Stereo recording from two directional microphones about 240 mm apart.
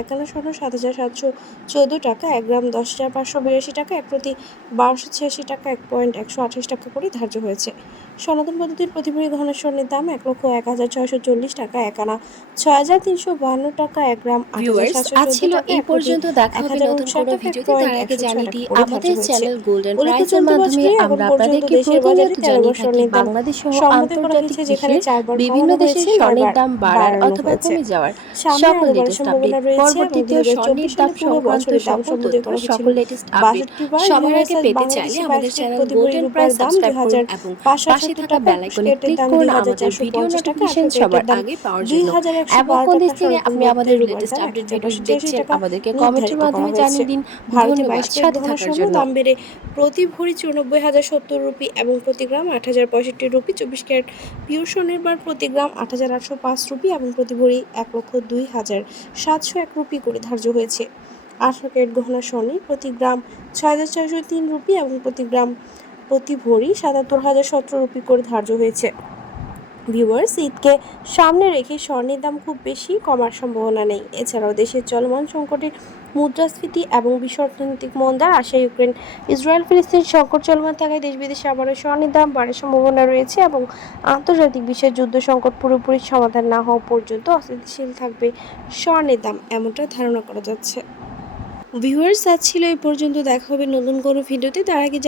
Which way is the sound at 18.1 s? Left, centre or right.
Right.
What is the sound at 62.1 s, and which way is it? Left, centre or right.
A woman's voice, left.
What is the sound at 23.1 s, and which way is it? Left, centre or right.
A woman's voice, right.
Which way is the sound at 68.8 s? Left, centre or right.
Centre.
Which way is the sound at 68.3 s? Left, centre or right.
Centre.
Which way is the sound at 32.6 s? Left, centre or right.
Right.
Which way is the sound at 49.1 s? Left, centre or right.
Left.